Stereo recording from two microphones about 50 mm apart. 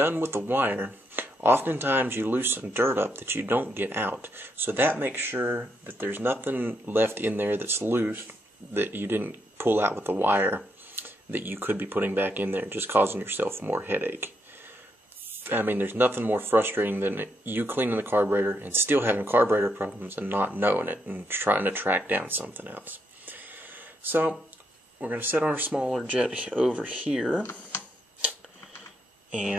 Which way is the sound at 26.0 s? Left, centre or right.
Right.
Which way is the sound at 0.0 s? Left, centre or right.
Right.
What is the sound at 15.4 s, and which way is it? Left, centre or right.
Speech, right.